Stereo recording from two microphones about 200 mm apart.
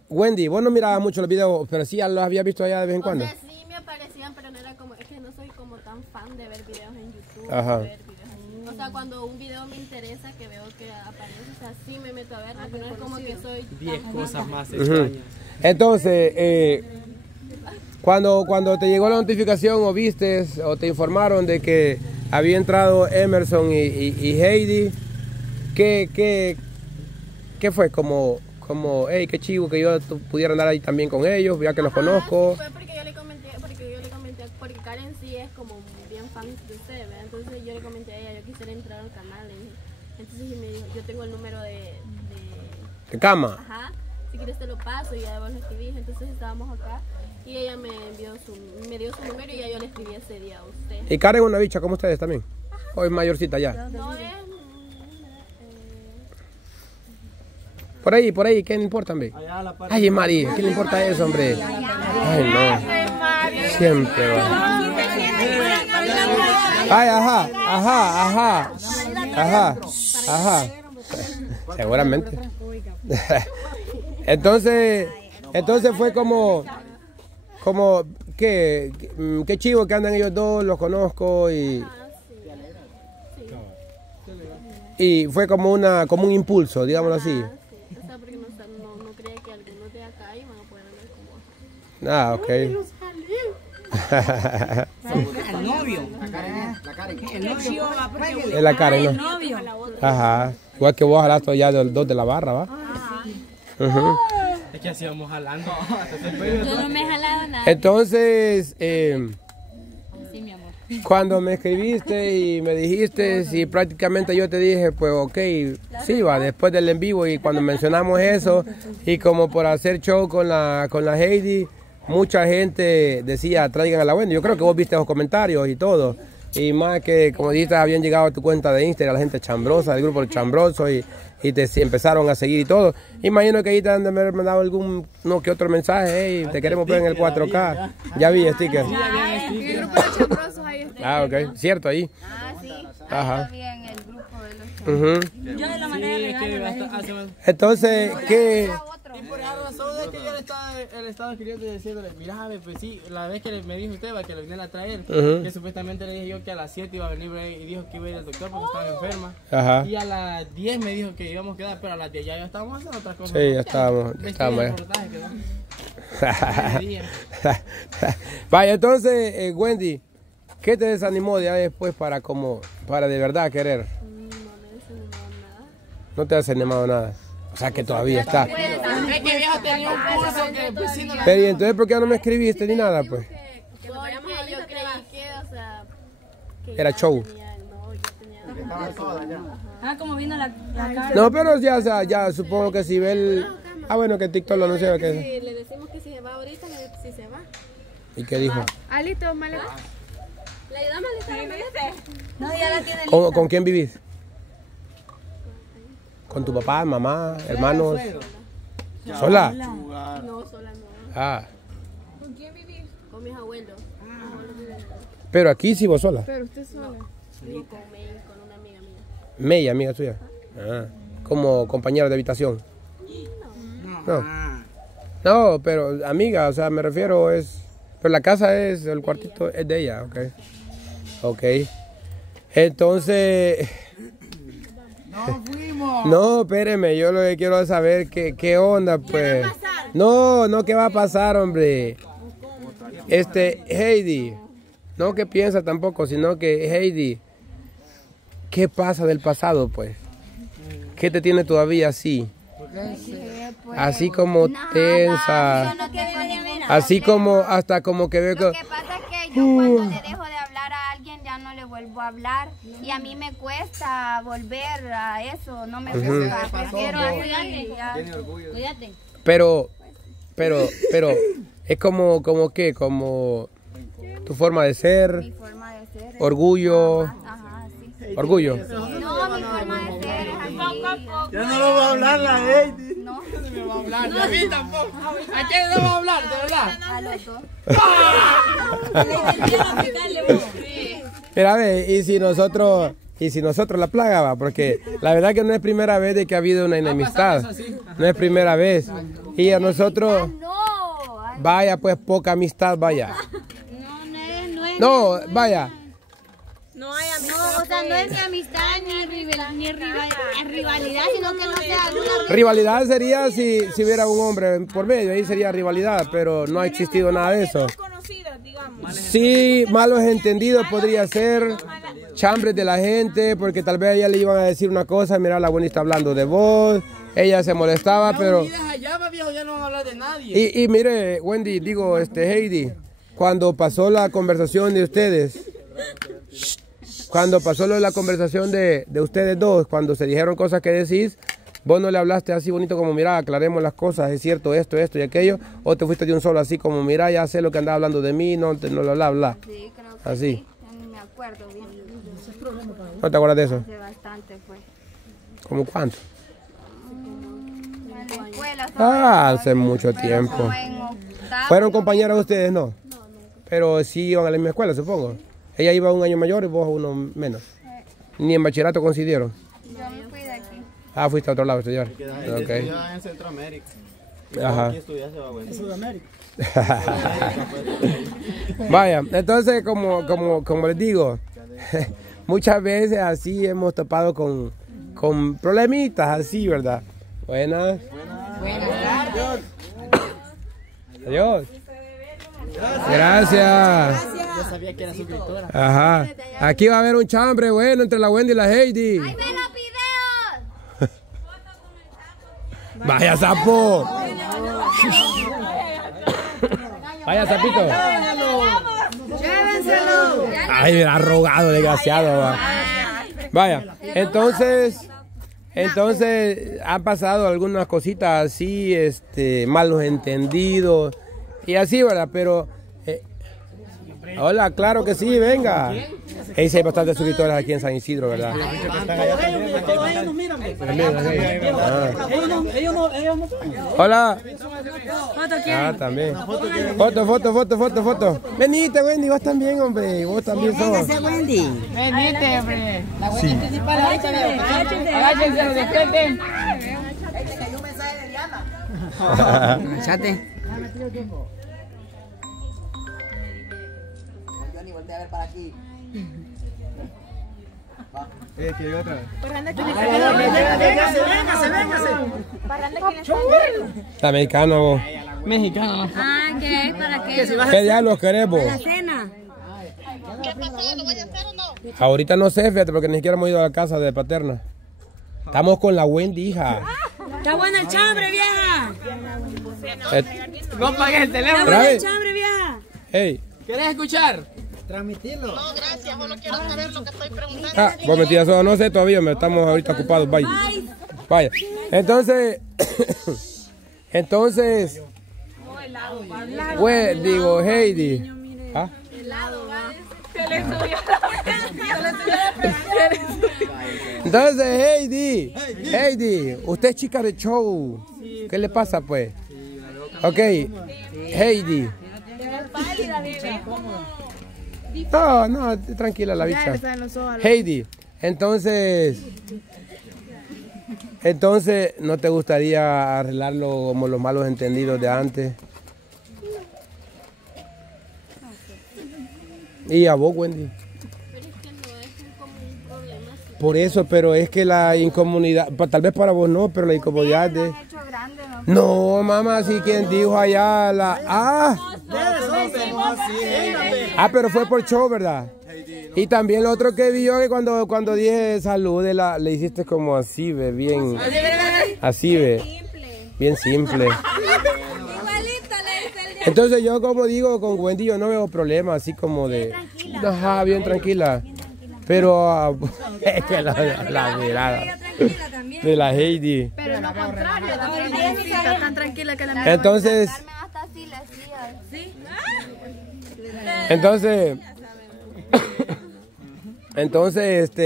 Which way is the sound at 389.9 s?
30° right (ahead or behind).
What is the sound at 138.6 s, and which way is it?
Speech, 15° right (ahead or behind).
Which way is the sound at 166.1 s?
15° right (ahead or behind).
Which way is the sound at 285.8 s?
30° right (ahead or behind).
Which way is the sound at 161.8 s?
35° right (ahead or behind).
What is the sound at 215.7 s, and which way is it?
Speech, 25° right (ahead or behind).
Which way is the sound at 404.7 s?
20° right (ahead or behind).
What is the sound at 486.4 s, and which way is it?
Speech, 60° right (ahead or behind).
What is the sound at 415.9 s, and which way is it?
A man's voice, 5° right (ahead or behind).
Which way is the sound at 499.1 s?
50° right (ahead or behind).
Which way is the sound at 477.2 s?
55° right (ahead or behind).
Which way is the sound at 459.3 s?
60° right (ahead or behind).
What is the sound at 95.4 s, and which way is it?
A woman's voice, 40° left (ahead or behind).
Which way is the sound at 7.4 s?
15° right (ahead or behind).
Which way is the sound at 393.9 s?
55° left (ahead or behind).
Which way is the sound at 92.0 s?
15° right (ahead or behind).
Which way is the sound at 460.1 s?
70° right (ahead or behind).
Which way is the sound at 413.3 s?
Centre (ahead or behind).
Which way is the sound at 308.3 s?
35° left (ahead or behind).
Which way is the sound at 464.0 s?
30° right (ahead or behind).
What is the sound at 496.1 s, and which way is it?
Speech, 5° right (ahead or behind).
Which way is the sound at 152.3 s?
15° right (ahead or behind).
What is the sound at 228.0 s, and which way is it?
A man's voice, centre (ahead or behind).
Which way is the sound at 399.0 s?
60° left (ahead or behind).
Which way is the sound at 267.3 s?
40° left (ahead or behind).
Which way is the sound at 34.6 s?
10° right (ahead or behind).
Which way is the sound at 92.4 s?
15° right (ahead or behind).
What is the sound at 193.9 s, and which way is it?
A woman's voice, 25° right (ahead or behind).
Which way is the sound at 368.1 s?
10° right (ahead or behind).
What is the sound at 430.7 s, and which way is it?
A man's voice, 45° right (ahead or behind).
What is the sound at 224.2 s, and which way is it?
Cattle, 35° left (ahead or behind).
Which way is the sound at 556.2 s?
25° right (ahead or behind).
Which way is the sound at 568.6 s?
60° left (ahead or behind).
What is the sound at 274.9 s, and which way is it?
Speech, 20° right (ahead or behind).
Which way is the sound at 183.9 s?
10° right (ahead or behind).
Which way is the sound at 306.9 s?
65° right (ahead or behind).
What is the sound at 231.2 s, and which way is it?
Speech, 15° right (ahead or behind).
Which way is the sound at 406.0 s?
30° right (ahead or behind).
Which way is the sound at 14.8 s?
20° right (ahead or behind).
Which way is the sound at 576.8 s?
10° right (ahead or behind).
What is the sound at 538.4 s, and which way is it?
Speech, 5° right (ahead or behind).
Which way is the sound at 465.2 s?
25° left (ahead or behind).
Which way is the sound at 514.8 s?
15° right (ahead or behind).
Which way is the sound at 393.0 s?
50° right (ahead or behind).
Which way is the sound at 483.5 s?
20° right (ahead or behind).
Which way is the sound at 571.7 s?
65° right (ahead or behind).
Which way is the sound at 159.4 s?
30° right (ahead or behind).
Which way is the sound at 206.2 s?
15° right (ahead or behind).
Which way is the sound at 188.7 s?
20° right (ahead or behind).